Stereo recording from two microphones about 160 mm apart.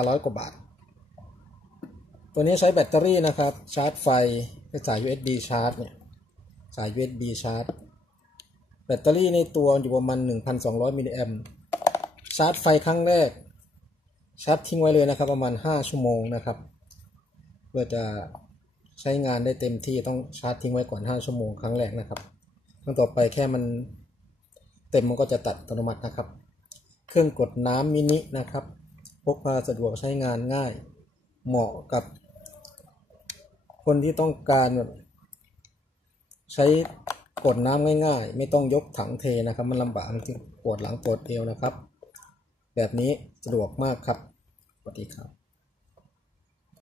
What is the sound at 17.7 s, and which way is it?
Speech, 40° left (ahead or behind).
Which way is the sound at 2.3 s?
40° left (ahead or behind).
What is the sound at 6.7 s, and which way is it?
Speech, 40° left (ahead or behind).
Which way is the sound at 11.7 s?
15° left (ahead or behind).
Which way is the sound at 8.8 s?
40° left (ahead or behind).